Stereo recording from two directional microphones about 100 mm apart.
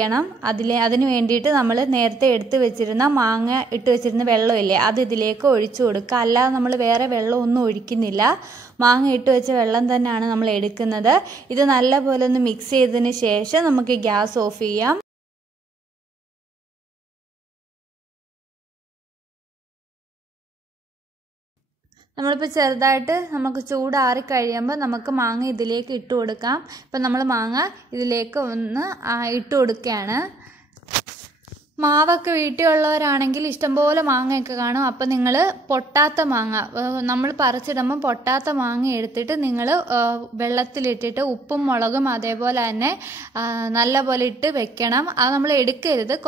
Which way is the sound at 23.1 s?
25° right (ahead or behind).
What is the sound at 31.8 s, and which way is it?
A woman's voice, 30° right (ahead or behind).